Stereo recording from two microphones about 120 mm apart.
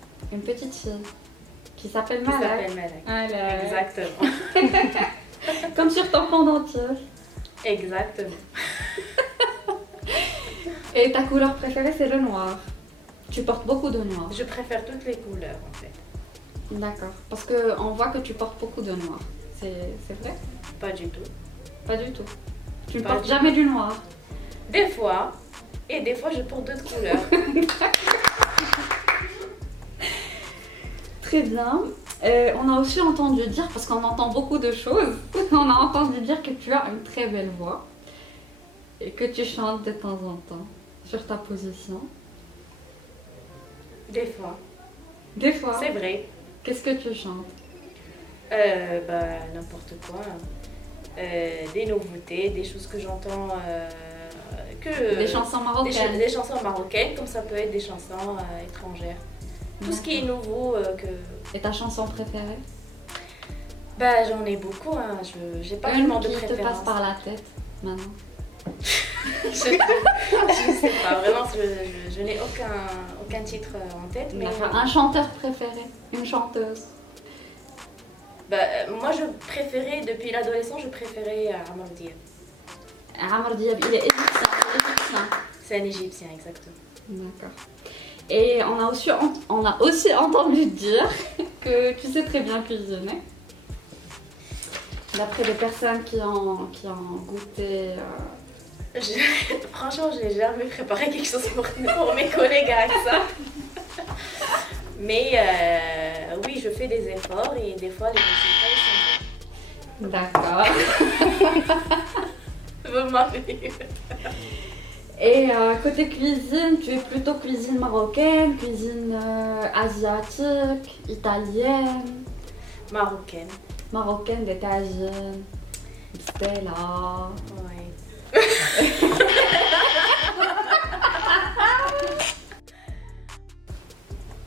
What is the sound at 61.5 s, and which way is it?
A woman's voice, 50° right (ahead or behind).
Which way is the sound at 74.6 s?
50° right (ahead or behind).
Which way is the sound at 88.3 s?
50° right (ahead or behind).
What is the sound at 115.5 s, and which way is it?
A woman's voice, 60° right (ahead or behind).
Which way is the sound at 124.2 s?
55° right (ahead or behind).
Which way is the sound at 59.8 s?
Centre (ahead or behind).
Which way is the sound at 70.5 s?
Centre (ahead or behind).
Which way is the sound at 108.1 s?
40° left (ahead or behind).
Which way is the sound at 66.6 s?
55° right (ahead or behind).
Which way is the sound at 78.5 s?
Centre (ahead or behind).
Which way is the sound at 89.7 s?
60° right (ahead or behind).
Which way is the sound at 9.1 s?
55° right (ahead or behind).